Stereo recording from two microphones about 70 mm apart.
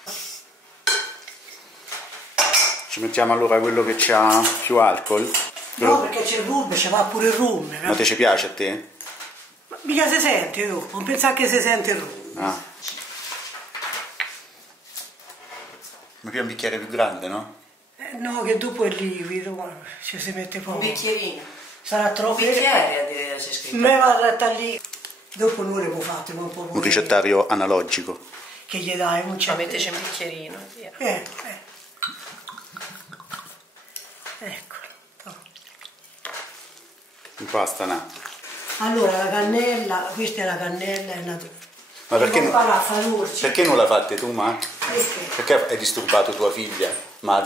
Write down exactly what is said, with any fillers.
Ci mettiamo allora quello che c'ha più alcol? No, lo... perché c'è il rum, ci va pure il rum. Ma te ci piace a te? Ma mica si sente, io. Non pensare che si sente il rum. Ah. Ma più un bicchiere più grande, no? Eh, no, che dopo è liquido, ci si mette poco. Un bicchierino. Sarà troppo. Un bicchiere addirittura c'è scritto. Me va a trattare lì. Dopo noi lo fate un po'. Un ricettario analogico. Che gli dai un certo. Ma metteci un bicchierino. Via. Eh, eh. Eccolo. Oh. Impasta, no? Allora la cannella, questa è la cannella, è una... Ma perché non, perché non la fate tu, ma? Perché? Perché hai disturbato tua figlia? Ma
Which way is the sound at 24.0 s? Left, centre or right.
Right.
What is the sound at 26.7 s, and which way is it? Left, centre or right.
Speech, centre.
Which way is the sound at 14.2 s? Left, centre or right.
Centre.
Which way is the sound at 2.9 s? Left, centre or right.
Centre.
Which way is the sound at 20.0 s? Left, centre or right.
Right.